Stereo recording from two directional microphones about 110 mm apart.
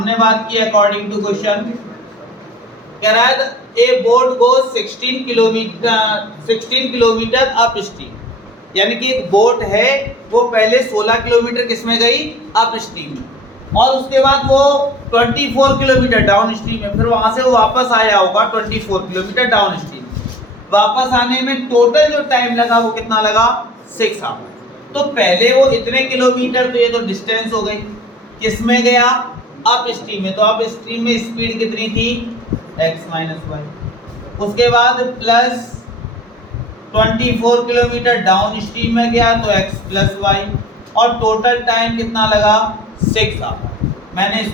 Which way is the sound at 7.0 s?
65° left (ahead or behind).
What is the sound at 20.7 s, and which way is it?
A man's voice, 15° left (ahead or behind).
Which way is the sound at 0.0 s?
50° left (ahead or behind).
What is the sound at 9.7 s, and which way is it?
A man's voice, 30° left (ahead or behind).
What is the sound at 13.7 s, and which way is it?
A man's voice, 20° left (ahead or behind).